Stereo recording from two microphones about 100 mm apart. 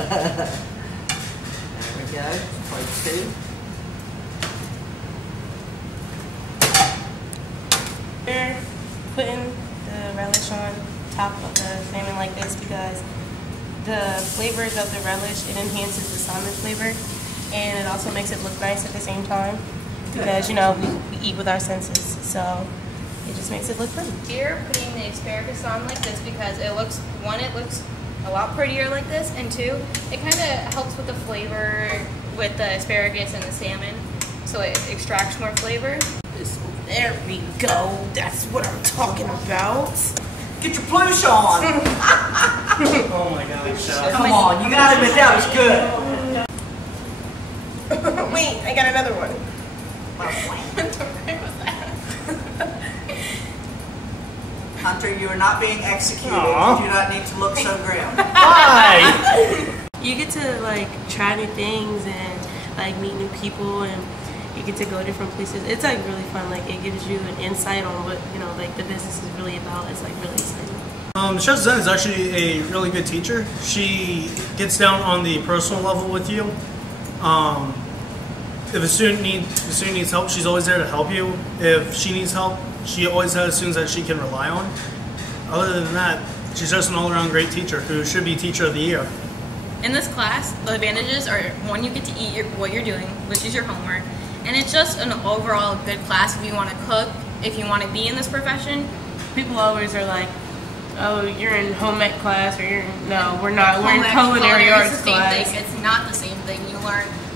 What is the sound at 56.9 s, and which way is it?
Speech, 25° left (ahead or behind).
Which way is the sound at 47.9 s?
10° left (ahead or behind).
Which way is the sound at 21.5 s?
5° left (ahead or behind).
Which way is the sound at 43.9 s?
5° right (ahead or behind).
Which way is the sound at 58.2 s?
10° left (ahead or behind).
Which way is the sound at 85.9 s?
Centre (ahead or behind).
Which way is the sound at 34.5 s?
10° right (ahead or behind).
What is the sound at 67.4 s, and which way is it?
Speech, 5° right (ahead or behind).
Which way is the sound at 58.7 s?
Centre (ahead or behind).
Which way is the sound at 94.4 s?
5° right (ahead or behind).